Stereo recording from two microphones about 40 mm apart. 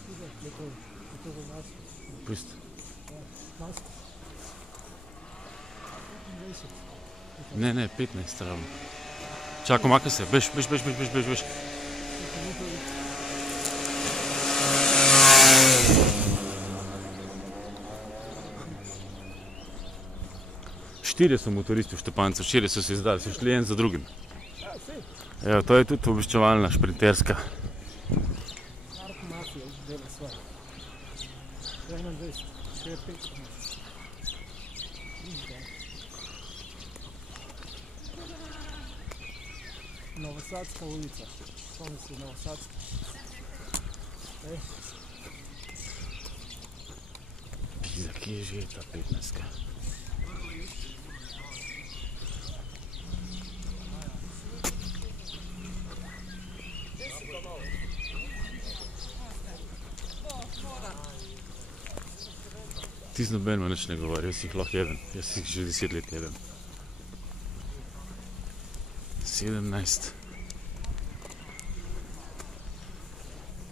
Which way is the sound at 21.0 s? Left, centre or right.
Centre.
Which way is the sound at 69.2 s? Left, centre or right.
Centre.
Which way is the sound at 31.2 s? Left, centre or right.
Left.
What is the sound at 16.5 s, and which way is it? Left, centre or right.
Vehicle, right.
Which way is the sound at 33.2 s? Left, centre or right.
Left.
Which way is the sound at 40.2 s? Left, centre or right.
Right.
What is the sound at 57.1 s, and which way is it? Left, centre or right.
Bird, left.